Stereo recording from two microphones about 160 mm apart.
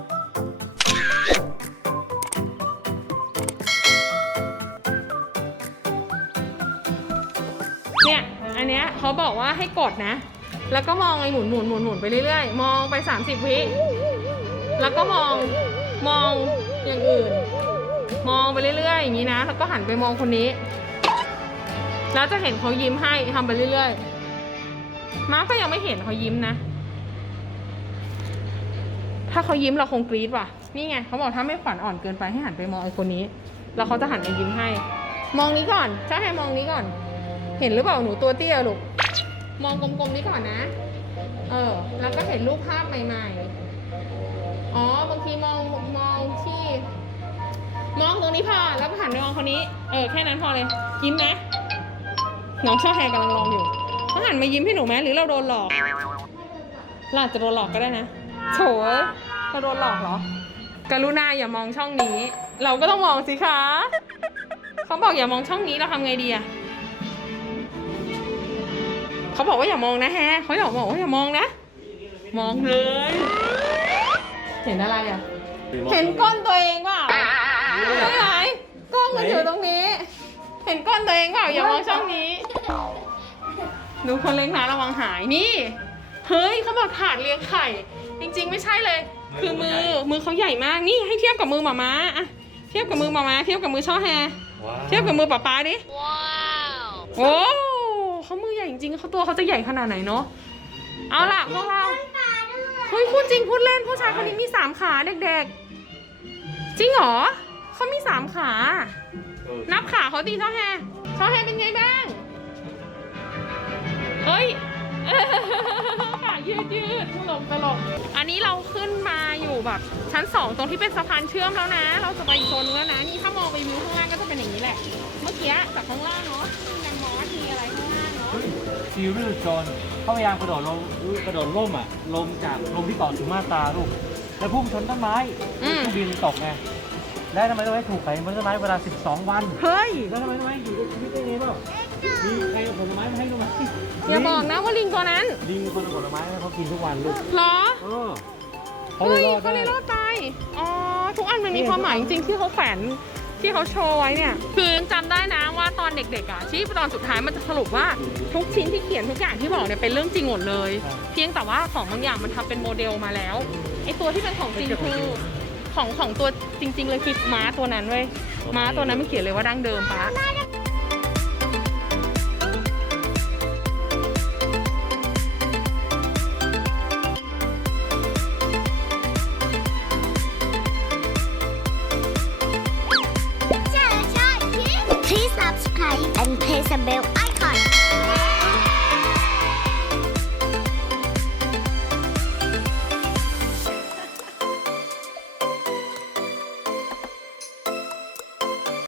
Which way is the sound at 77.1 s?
Centre (ahead or behind).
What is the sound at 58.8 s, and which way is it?
Speech, 25° left (ahead or behind).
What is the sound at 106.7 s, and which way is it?
A woman's voice, 10° right (ahead or behind).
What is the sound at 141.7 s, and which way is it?
Children playing, 85° right.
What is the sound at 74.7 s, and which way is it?
Speech, 10° left (ahead or behind).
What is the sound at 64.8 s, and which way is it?
A woman's voice, 10° right (ahead or behind).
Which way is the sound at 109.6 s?
10° right (ahead or behind).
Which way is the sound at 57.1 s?
45° left (ahead or behind).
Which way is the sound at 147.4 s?
35° left (ahead or behind).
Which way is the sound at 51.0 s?
40° left (ahead or behind).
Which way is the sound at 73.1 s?
Centre (ahead or behind).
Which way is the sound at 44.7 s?
90° left.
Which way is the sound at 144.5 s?
5° left (ahead or behind).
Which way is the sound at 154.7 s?
Centre (ahead or behind).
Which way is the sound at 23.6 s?
25° left (ahead or behind).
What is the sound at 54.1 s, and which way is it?
Speech, 55° left (ahead or behind).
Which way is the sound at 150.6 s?
5° right (ahead or behind).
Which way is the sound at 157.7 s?
10° right (ahead or behind).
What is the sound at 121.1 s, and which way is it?
Speech, 10° left (ahead or behind).